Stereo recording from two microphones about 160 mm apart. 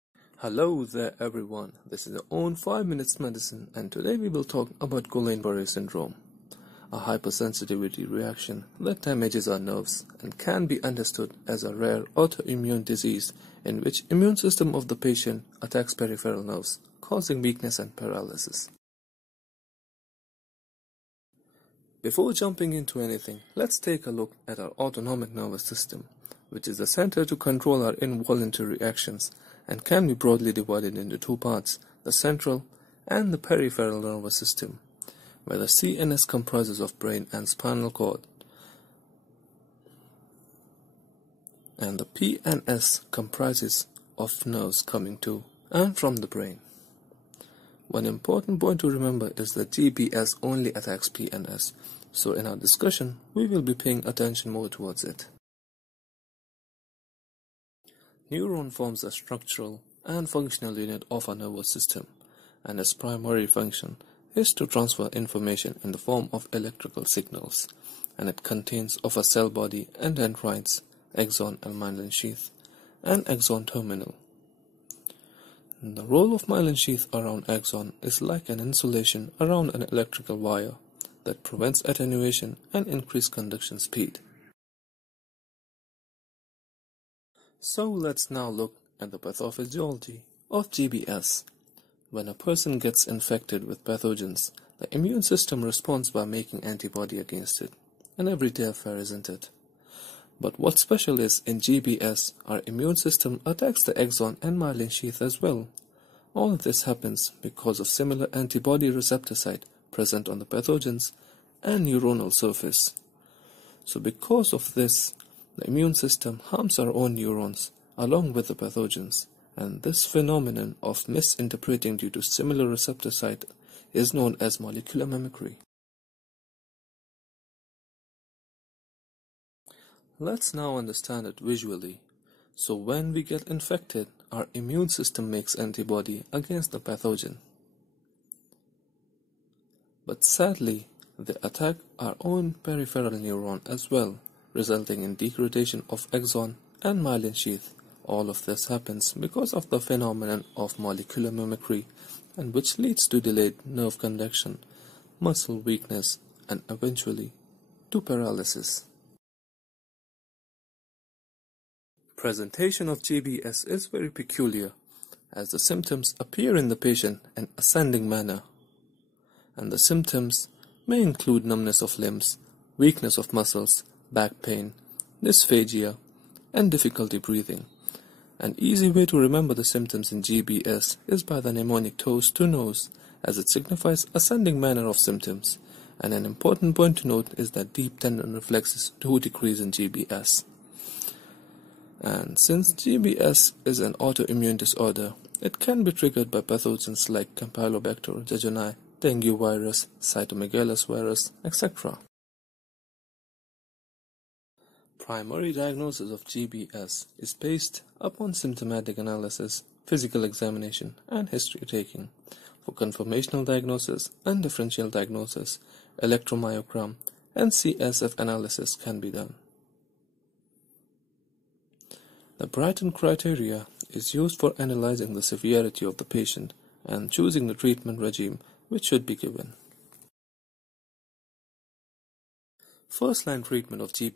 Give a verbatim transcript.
Hello there everyone, this is your own five minutes medicine, and today we will talk about Guillain-Barré syndrome, a hypersensitivity reaction that damages our nerves and can be understood as a rare autoimmune disease in which immune system of the patient attacks peripheral nerves, causing weakness and paralysis. Before jumping into anything, let's take a look at our autonomic nervous system, which is the center to control our involuntary actions and can be broadly divided into two parts, the central and the peripheral nervous system, where the C N S comprises of brain and spinal cord, and the P N S comprises of nerves coming to and from the brain. One important point to remember is that G B S only attacks P N S, so in our discussion we will be paying attention more towards it. Neuron forms a structural and functional unit of our nervous system, and its primary function is to transfer information in the form of electrical signals, and it contains of a cell body and dendrites, axon and myelin sheath, and axon terminal. The role of myelin sheath around axon is like an insulation around an electrical wire that prevents attenuation and increased conduction speed. So let's now look at the pathophysiology of G B S. When a person gets infected with pathogens, the immune system responds by making antibody against it, an everyday affair, isn't it? But what's special is, in G B S, our immune system attacks the axon and myelin sheath as well. All of this happens because of similar antibody receptor site present on the pathogens and neuronal surface. So because of this, the immune system harms our own neurons along with the pathogens, and this phenomenon of misinterpreting due to similar receptor site is known as molecular mimicry. Let's now understand it visually. So when we get infected, our immune system makes antibody against the pathogen. But sadly, they attack our own peripheral neuron as well, resulting in degradation of axon and myelin sheath. All of this happens because of the phenomenon of molecular mimicry, and which leads to delayed nerve conduction, muscle weakness, and eventually to paralysis. Presentation of G B S is very peculiar, as the symptoms appear in the patient in ascending manner, and the symptoms may include numbness of limbs, weakness of muscles, back pain, dysphagia, and difficulty breathing. An easy way to remember the symptoms in G B S is by the mnemonic toes to nose, as it signifies ascending manner of symptoms, and an important point to note is that deep tendon reflexes do decrease in G B S. And since G B S is an autoimmune disorder, it can be triggered by pathogens like Campylobacter jejuni, dengue virus, cytomegalovirus virus, et cetera. Primary diagnosis of G B S is based upon symptomatic analysis, physical examination, and history taking. For confirmational diagnosis and differential diagnosis, electromyogram and C S F analysis can be done. The Brighton criteria is used for analyzing the severity of the patient and choosing the treatment regime which should be given. First-line treatment of G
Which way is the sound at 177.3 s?
35° left (ahead or behind).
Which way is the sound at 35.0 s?
20° left (ahead or behind).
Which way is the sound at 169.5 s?
30° left (ahead or behind).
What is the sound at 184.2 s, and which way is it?
Speech, 20° left (ahead or behind).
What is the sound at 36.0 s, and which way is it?
Speech, 25° left (ahead or behind).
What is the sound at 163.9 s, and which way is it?
Speech, 15° left (ahead or behind).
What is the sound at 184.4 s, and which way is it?
Speech, 30° left (ahead or behind).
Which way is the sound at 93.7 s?
25° left (ahead or behind).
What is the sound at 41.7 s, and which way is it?
Speech, 25° left (ahead or behind).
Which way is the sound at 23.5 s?
15° left (ahead or behind).